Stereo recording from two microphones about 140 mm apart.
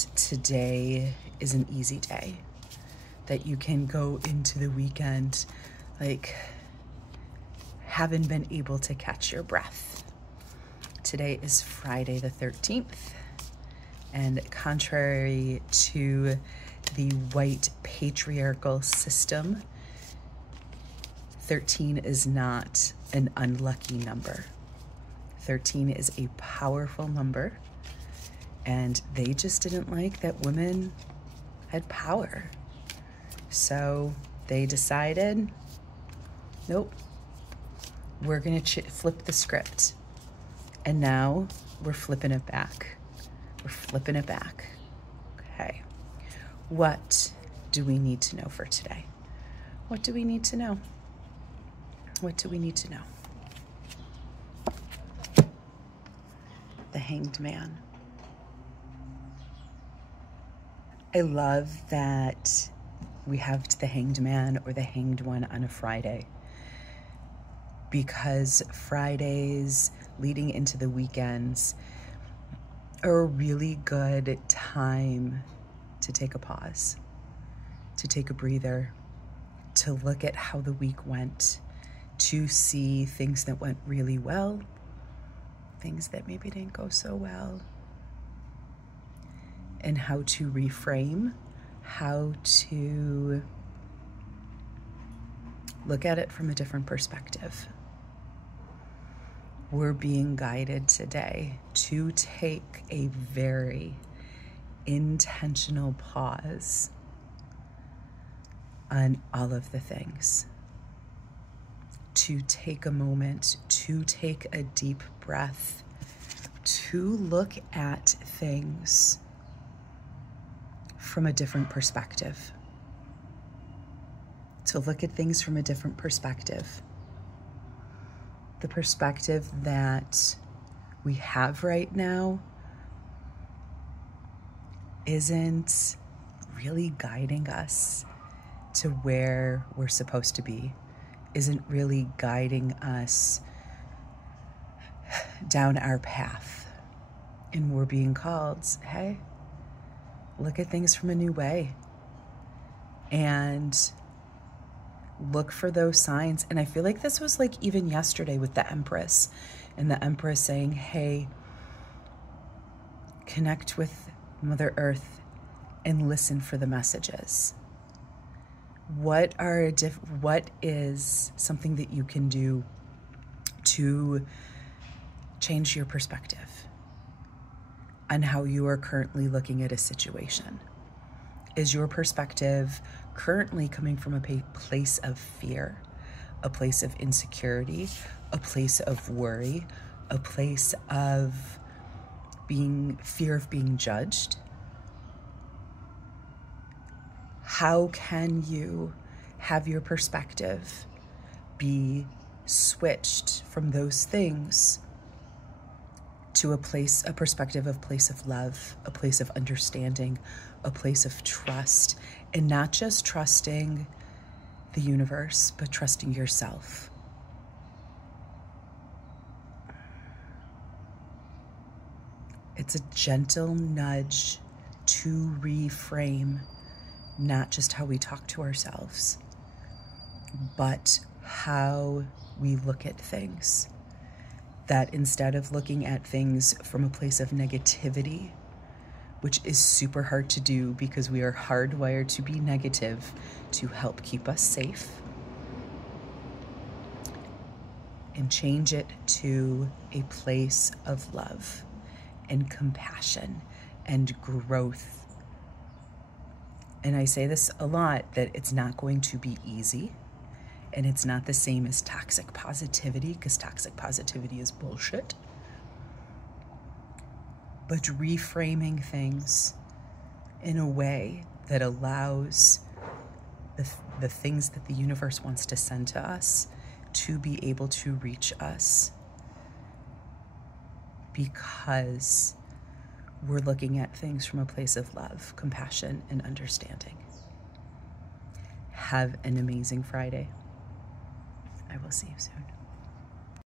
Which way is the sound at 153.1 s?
15° left (ahead or behind).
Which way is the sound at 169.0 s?
15° left (ahead or behind).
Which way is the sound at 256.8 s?
15° left (ahead or behind).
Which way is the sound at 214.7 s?
15° left (ahead or behind).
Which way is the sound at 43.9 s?
10° left (ahead or behind).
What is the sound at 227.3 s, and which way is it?
Speech, 15° left (ahead or behind).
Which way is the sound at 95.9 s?
10° left (ahead or behind).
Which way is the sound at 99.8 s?
15° left (ahead or behind).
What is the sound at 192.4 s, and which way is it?
Speech, 15° left (ahead or behind).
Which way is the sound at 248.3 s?
15° left (ahead or behind).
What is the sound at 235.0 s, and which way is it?
Speech, 15° left (ahead or behind).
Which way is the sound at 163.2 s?
15° left (ahead or behind).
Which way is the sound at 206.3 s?
15° left (ahead or behind).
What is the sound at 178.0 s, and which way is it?
Speech, 10° left (ahead or behind).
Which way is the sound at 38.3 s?
5° left (ahead or behind).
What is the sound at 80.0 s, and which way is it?
Speech, 15° left (ahead or behind).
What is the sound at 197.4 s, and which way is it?
Speech, 15° left (ahead or behind).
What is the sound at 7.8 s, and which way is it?
Speech, 10° left (ahead or behind).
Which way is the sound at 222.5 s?
20° left (ahead or behind).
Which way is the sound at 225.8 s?
15° left (ahead or behind).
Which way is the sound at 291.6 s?
15° left (ahead or behind).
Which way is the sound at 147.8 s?
15° left (ahead or behind).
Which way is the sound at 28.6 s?
10° left (ahead or behind).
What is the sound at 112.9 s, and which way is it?
Speech, 10° left (ahead or behind).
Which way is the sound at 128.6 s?
15° left (ahead or behind).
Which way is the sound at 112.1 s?
15° left (ahead or behind).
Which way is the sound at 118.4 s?
10° left (ahead or behind).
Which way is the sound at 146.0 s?
15° left (ahead or behind).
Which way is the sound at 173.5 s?
15° left (ahead or behind).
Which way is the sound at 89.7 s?
10° left (ahead or behind).